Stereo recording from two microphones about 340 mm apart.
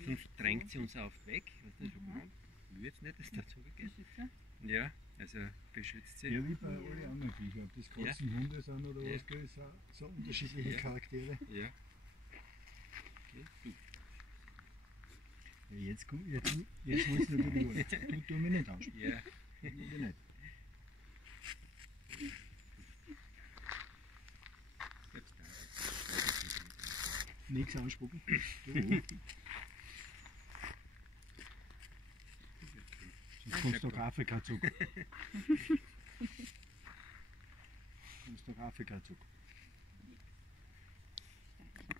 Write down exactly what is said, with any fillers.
Sonst drängt sie uns auf weg. Weißt du, mhm. Ich will jetzt nicht, dass dazu geht. Ja, also beschützt sie. Ja, wie bei allen anderen Viecher. Ob das Katzen, ja. Hunde sind oder ja. was, gell, so, so unterschiedliche ja. Charaktere. Ja. Okay. Ja, jetzt komm, jetzt, jetzt muss ich natürlich holen. Du tu mich nicht ansprechen. Ja. Ich nicht. Nichts anspucken. Sonst kommst du nach Afrika zurück. Kommst du nach Afrika zurück.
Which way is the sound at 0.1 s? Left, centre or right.
Centre.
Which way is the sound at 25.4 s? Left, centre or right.
Centre.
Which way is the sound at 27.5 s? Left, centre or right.
Right.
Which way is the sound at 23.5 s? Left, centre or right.
Centre.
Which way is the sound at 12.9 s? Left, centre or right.
Right.